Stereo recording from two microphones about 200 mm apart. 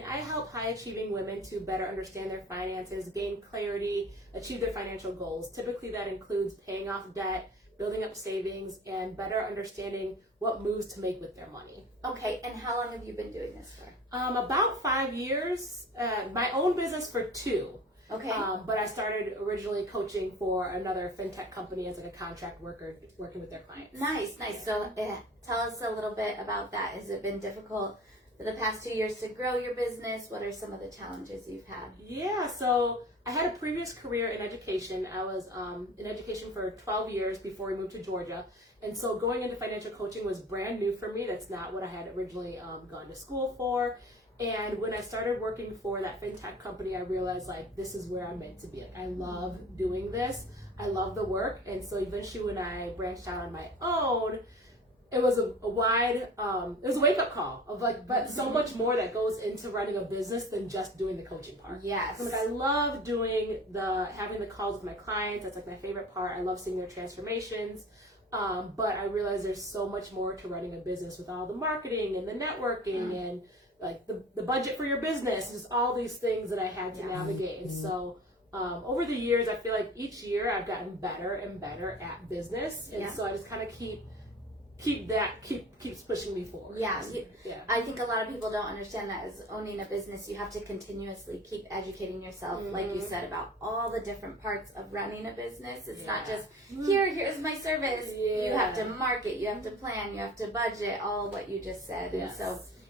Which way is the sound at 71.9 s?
15° right (ahead or behind).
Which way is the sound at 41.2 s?
15° right (ahead or behind).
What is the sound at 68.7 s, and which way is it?
A woman's voice, 15° right (ahead or behind).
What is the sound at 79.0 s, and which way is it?
A woman's voice, 15° right (ahead or behind).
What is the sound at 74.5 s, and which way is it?
A woman's voice, 15° right (ahead or behind).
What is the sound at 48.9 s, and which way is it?
A woman's voice, 15° right (ahead or behind).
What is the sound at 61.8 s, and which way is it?
A woman's voice, 15° right (ahead or behind).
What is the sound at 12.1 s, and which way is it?
A woman's voice, 15° right (ahead or behind).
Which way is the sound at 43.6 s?
15° right (ahead or behind).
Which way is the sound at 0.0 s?
15° right (ahead or behind).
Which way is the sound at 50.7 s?
15° right (ahead or behind).